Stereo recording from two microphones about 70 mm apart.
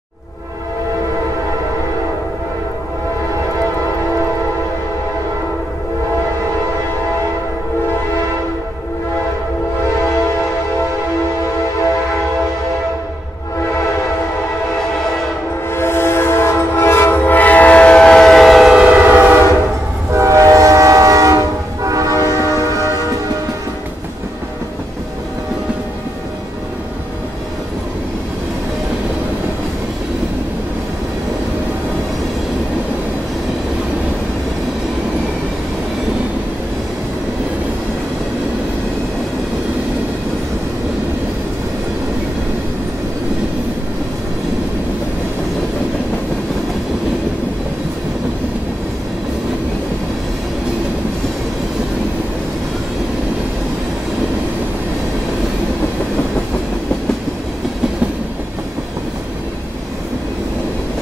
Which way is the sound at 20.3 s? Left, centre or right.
Right.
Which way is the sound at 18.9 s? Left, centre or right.
Right.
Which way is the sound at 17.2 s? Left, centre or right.
Left.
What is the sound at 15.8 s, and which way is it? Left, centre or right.
Train, left.